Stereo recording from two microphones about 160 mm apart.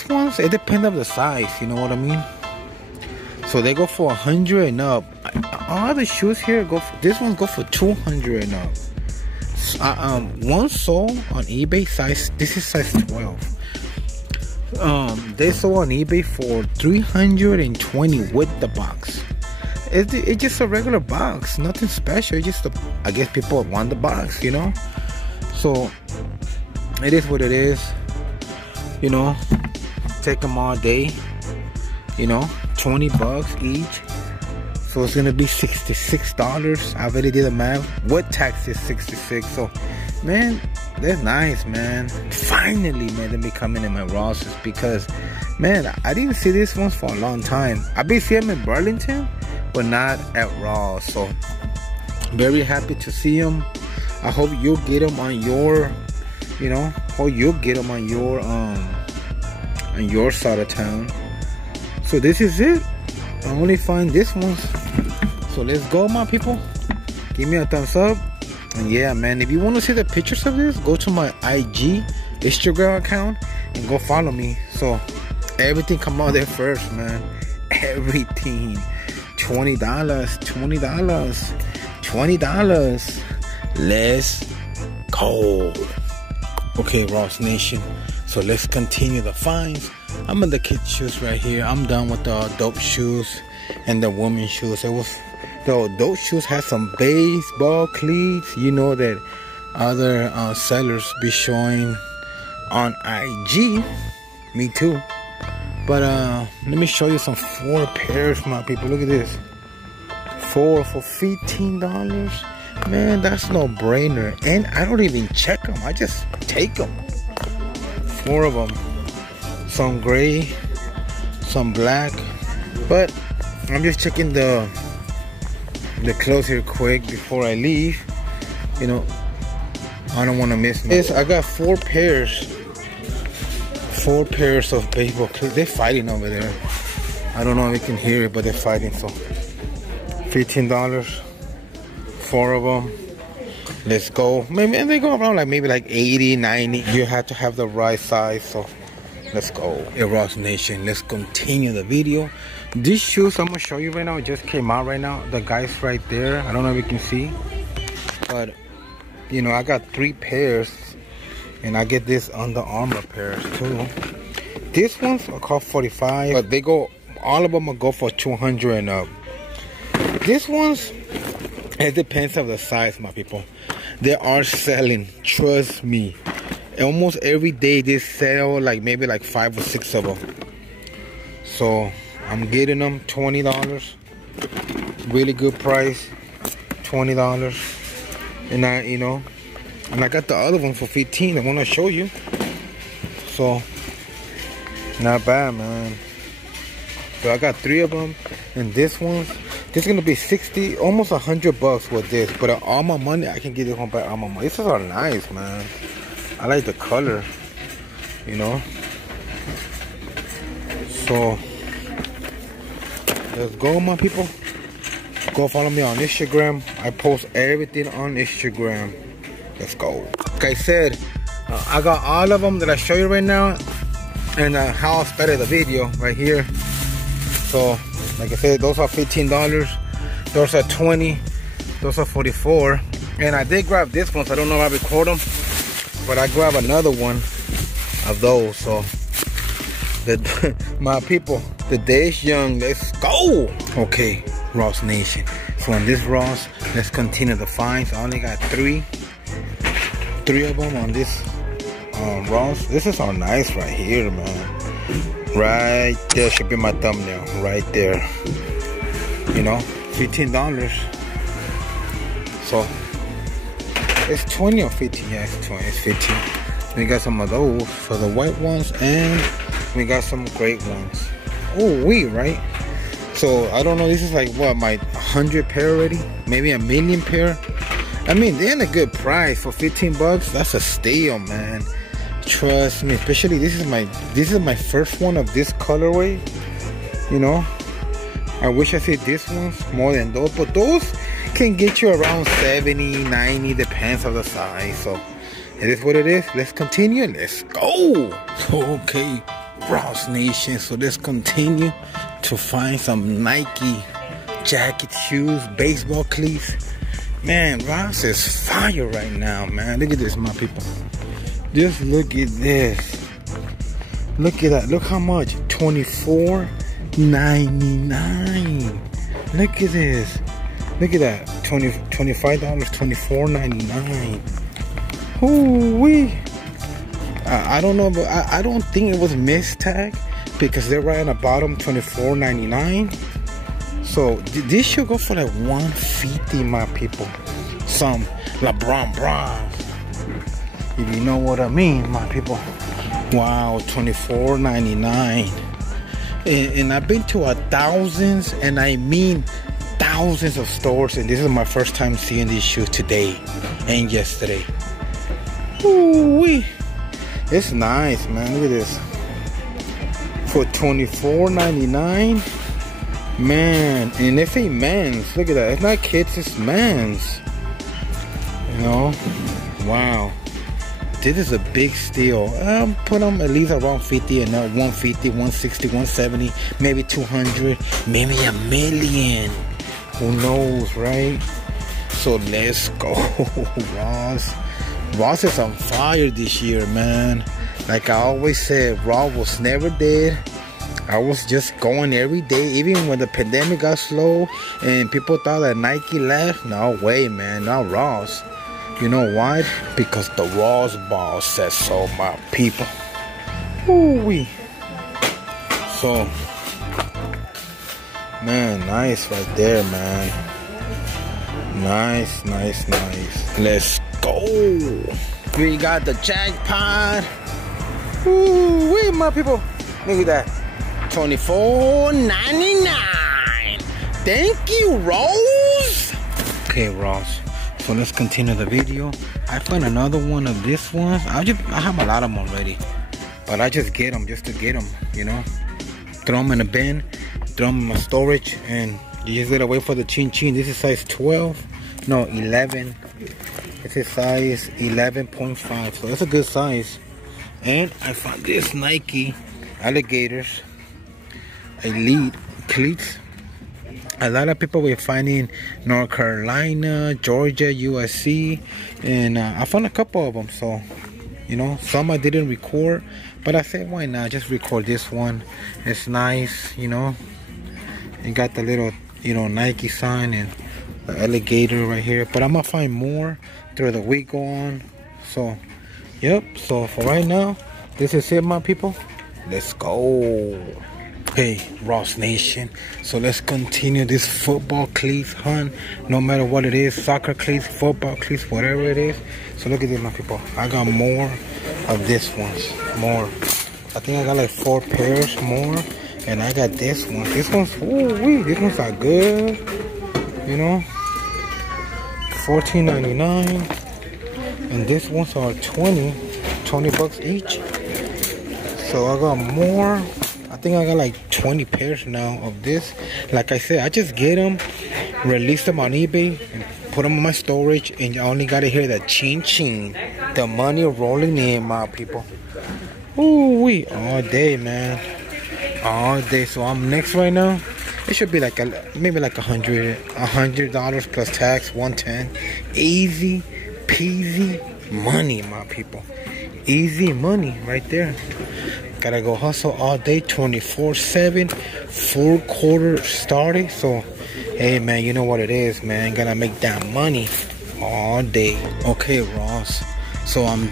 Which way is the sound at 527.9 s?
30° right (ahead or behind).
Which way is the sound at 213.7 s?
50° right (ahead or behind).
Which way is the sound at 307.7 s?
20° right (ahead or behind).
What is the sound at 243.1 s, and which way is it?
Speech, 40° right (ahead or behind).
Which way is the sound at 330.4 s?
30° right (ahead or behind).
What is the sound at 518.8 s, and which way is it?
Speech, 55° right (ahead or behind).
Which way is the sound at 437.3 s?
40° right (ahead or behind).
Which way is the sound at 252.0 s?
Centre (ahead or behind).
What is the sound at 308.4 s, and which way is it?
Speech, 15° right (ahead or behind).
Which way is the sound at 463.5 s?
15° right (ahead or behind).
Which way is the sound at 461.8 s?
40° right (ahead or behind).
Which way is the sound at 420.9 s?
35° right (ahead or behind).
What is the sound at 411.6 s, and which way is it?
Speech, 25° right (ahead or behind).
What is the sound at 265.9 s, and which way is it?
Speech, 25° right (ahead or behind).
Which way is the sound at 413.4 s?
40° right (ahead or behind).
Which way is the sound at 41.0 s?
20° right (ahead or behind).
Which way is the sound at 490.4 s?
35° right (ahead or behind).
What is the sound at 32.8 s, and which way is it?
Speech, 40° right (ahead or behind).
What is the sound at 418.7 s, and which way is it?
Speech, 25° right (ahead or behind).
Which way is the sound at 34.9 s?
20° right (ahead or behind).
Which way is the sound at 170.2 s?
30° right (ahead or behind).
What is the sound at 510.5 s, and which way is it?
Speech, 35° right (ahead or behind).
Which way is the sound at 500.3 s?
20° right (ahead or behind).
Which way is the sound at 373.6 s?
35° right (ahead or behind).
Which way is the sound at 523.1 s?
30° right (ahead or behind).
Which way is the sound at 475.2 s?
15° right (ahead or behind).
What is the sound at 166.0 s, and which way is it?
Speech, 25° right (ahead or behind).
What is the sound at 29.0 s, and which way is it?
Speech, 40° right (ahead or behind).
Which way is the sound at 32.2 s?
30° right (ahead or behind).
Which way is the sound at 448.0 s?
65° right (ahead or behind).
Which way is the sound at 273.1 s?
25° right (ahead or behind).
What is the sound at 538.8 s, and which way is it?
Speech, 25° right (ahead or behind).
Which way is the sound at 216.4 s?
10° right (ahead or behind).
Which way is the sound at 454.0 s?
30° right (ahead or behind).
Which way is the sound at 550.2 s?
25° right (ahead or behind).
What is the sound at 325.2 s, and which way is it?
Speech, 20° right (ahead or behind).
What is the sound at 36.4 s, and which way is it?
Speech, 5° right (ahead or behind).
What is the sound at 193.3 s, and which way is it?
Speech, 40° right (ahead or behind).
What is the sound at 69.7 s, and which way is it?
Speech, 35° right (ahead or behind).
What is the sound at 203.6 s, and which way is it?
Speech, 10° right (ahead or behind).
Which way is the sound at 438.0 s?
25° right (ahead or behind).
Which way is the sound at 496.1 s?
35° right (ahead or behind).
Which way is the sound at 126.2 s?
20° right (ahead or behind).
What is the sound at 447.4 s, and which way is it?
Speech, 45° right (ahead or behind).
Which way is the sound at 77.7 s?
15° right (ahead or behind).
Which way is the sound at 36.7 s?
20° right (ahead or behind).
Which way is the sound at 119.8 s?
15° right (ahead or behind).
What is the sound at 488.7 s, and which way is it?
Speech, 10° left (ahead or behind).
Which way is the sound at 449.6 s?
20° right (ahead or behind).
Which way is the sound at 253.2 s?
5° right (ahead or behind).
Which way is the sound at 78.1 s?
15° right (ahead or behind).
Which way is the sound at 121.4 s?
35° right (ahead or behind).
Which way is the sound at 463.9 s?
35° right (ahead or behind).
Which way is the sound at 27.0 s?
25° right (ahead or behind).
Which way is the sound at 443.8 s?
25° right (ahead or behind).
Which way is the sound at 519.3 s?
30° right (ahead or behind).